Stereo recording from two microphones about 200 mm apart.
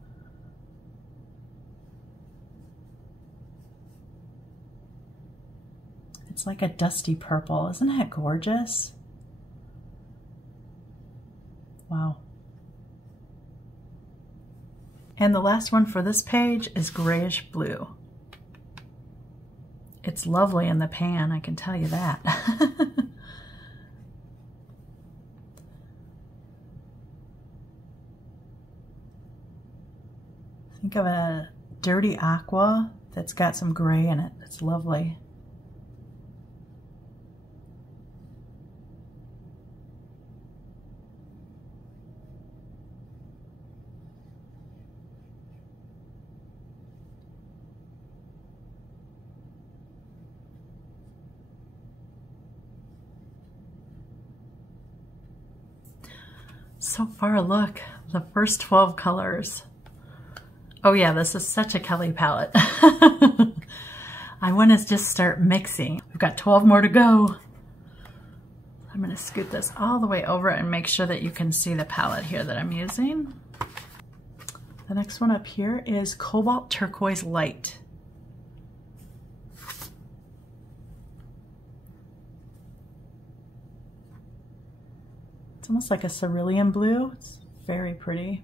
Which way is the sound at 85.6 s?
25° left (ahead or behind).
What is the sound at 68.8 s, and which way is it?
Speech, 10° left (ahead or behind).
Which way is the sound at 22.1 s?
15° left (ahead or behind).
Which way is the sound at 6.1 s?
30° left (ahead or behind).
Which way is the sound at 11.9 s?
25° left (ahead or behind).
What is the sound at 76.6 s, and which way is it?
Speech, centre (ahead or behind).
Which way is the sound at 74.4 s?
15° left (ahead or behind).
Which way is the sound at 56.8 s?
10° left (ahead or behind).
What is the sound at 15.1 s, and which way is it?
Speech, 20° left (ahead or behind).